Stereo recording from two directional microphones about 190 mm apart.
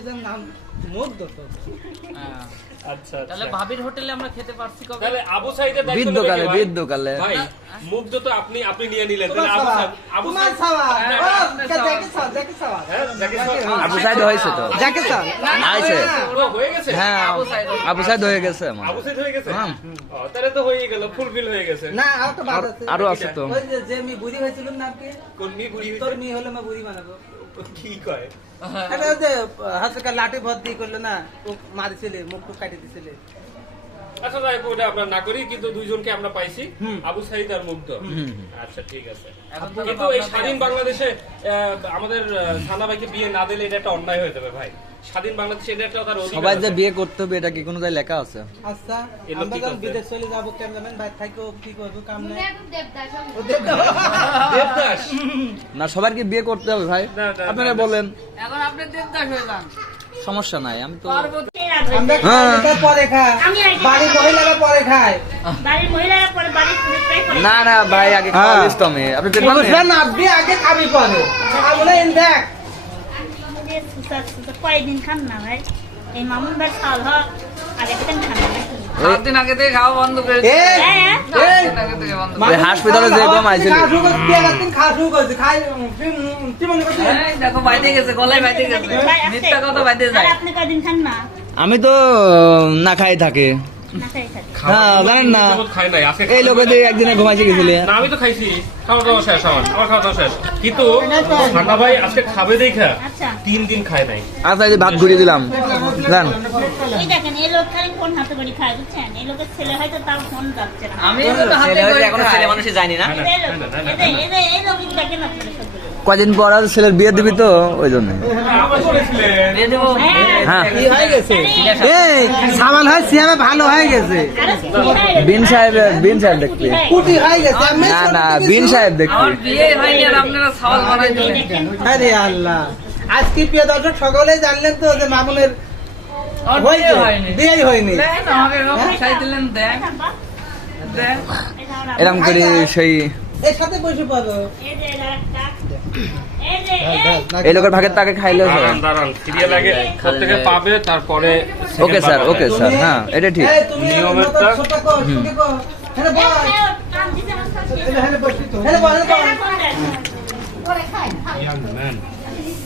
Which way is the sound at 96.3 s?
45° right (ahead or behind).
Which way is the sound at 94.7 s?
35° right (ahead or behind).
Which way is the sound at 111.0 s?
20° right (ahead or behind).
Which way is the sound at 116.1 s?
15° right (ahead or behind).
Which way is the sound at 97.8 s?
20° right (ahead or behind).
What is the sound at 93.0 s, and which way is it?
A man's voice, 40° right (ahead or behind).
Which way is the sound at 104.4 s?
20° right (ahead or behind).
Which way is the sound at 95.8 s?
20° right (ahead or behind).